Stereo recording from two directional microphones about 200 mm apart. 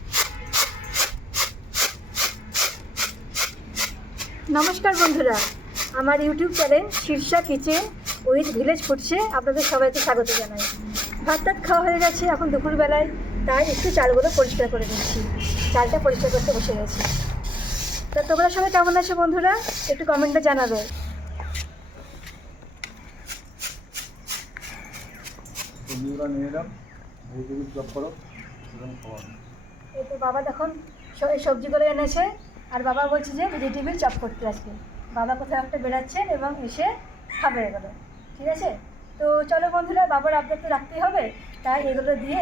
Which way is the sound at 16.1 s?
20° right (ahead or behind).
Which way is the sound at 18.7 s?
20° right (ahead or behind).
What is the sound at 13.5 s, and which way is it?
Speech, 20° right (ahead or behind).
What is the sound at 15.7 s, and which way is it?
Speech, 5° right (ahead or behind).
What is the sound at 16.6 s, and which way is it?
Speech, 5° right (ahead or behind).